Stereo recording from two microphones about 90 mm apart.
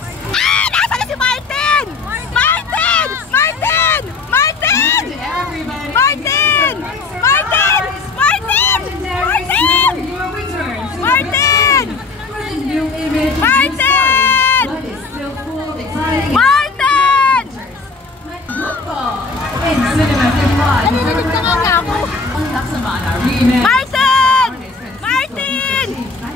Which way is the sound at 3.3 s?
25° left (ahead or behind).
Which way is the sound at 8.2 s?
15° left (ahead or behind).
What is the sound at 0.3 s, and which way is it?
Vehicle, 10° left (ahead or behind).